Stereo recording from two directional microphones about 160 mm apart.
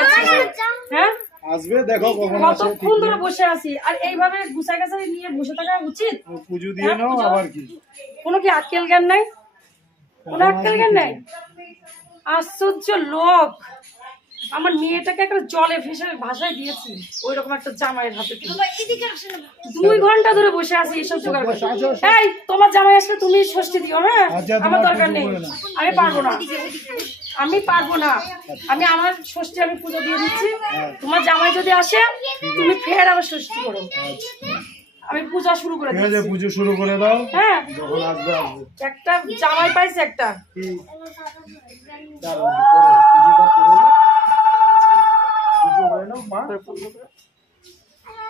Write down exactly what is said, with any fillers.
আসবে দেখো কখন আসে কতক্ষণ ধরে বসে আছি আর এইভাবে গুছা গাছা নিয়ে বসে থাকা উচিত পুজো দিয়ে নাও আবার কি কোনো কি আক্কেল জ্ঞান নাই কোনো আক্কেল জ্ঞান নাই আশ্চর্য লোক আমার মেয়েটাকে একটা জলে ভেসে ভাষায় দিয়েছি ওই রকম একটা জামাইয়ের হাতে দুই ঘন্টা ধরে বসে আছি এসব জোগাড় করে এই তোমার জামাই আসলে তুমি ষষ্ঠী দিও হ্যাঁ আমার দরকার নেই আমি পারবো না আমি পারবো না আমি আমার ষষ্ঠী আমি পুজো দিয়ে দিচ্ছি তোমার জামাই যদি আসে তুমি ফের আবার ষষ্ঠী করো আমি পূজা শুরু করে দিচ্ছি পুজো শুরু করে দাও হ্যাঁ যখন আসবে আসবে একটা জামাই পাইছে একটা পুজো করে নাও মা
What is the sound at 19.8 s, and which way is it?
Speech, 5° left (ahead or behind).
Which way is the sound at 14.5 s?
15° right (ahead or behind).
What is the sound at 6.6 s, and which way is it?
A woman's voice, centre (ahead or behind).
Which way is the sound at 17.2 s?
15° left (ahead or behind).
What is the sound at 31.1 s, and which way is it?
Speech, 5° left (ahead or behind).